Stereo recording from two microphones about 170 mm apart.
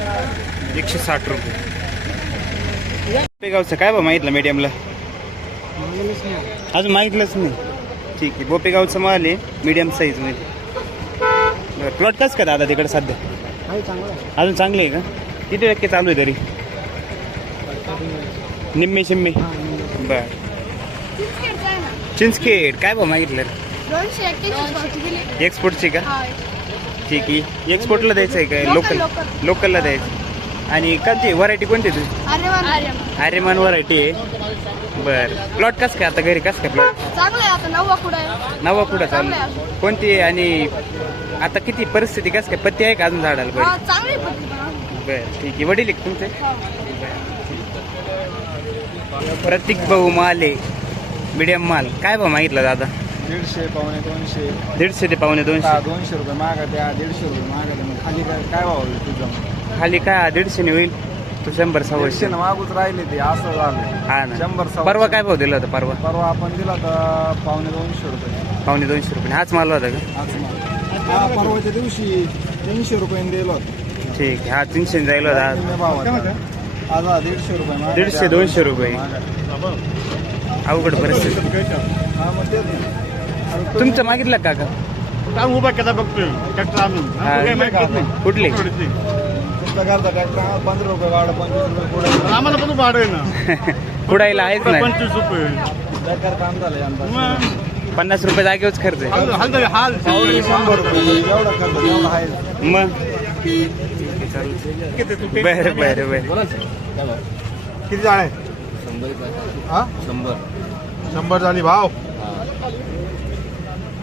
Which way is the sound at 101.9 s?
20° right (ahead or behind).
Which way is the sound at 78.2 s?
25° right (ahead or behind).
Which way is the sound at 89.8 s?
50° right (ahead or behind).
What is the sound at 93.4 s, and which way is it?
A man's voice, 10° right (ahead or behind).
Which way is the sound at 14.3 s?
40° right (ahead or behind).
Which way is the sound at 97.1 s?
5° left (ahead or behind).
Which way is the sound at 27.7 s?
25° right (ahead or behind).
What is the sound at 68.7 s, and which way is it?
Speech, 15° right (ahead or behind).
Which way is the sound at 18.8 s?
40° right (ahead or behind).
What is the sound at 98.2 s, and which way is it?
A man's voice, centre (ahead or behind).